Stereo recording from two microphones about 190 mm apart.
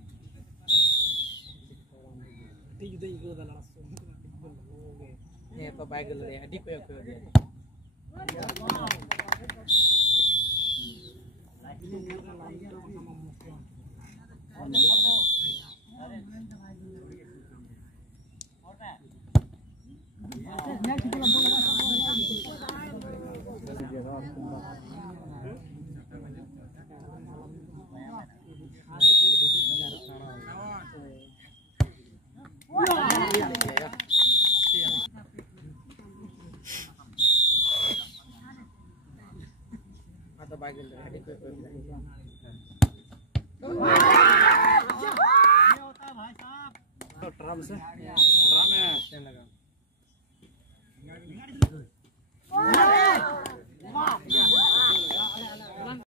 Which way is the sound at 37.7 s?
35° right (ahead or behind).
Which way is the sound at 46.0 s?
40° left (ahead or behind).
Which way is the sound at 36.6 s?
45° right (ahead or behind).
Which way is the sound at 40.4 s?
20° left (ahead or behind).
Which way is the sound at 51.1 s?
50° right (ahead or behind).